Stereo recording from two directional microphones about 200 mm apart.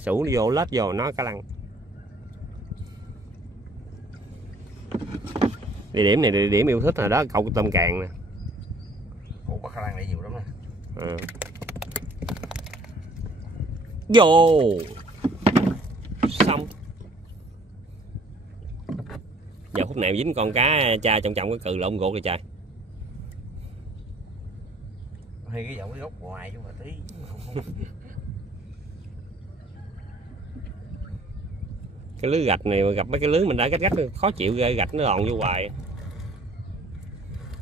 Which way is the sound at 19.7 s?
35° right (ahead or behind).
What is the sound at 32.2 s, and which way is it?
Speech, 30° right (ahead or behind).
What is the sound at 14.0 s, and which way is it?
Speech, 25° right (ahead or behind).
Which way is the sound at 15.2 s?
30° right (ahead or behind).